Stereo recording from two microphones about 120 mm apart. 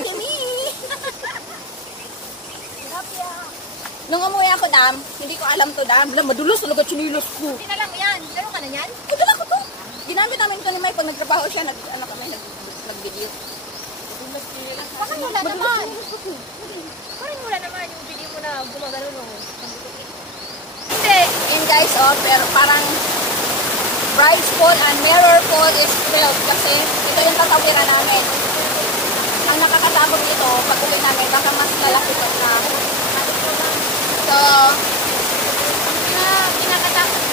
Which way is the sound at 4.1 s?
40° left (ahead or behind).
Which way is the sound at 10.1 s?
40° left (ahead or behind).